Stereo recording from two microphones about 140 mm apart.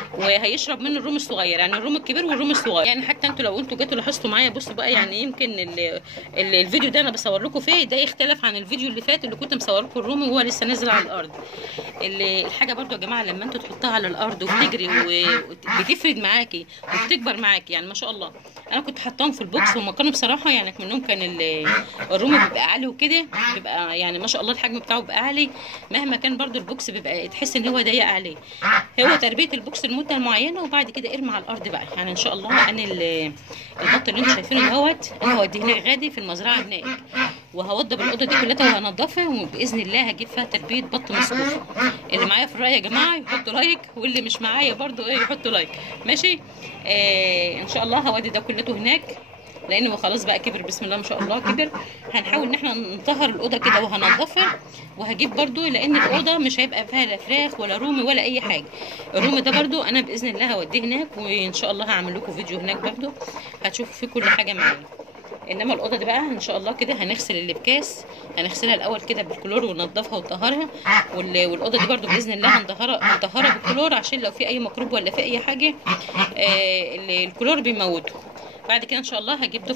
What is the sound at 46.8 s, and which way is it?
Speech, 60° right (ahead or behind).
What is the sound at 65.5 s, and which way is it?
A woman's voice, 60° right (ahead or behind).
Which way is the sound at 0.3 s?
45° right (ahead or behind).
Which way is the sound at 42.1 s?
50° right (ahead or behind).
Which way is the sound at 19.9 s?
55° right (ahead or behind).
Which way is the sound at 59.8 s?
45° right (ahead or behind).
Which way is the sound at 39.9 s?
50° right (ahead or behind).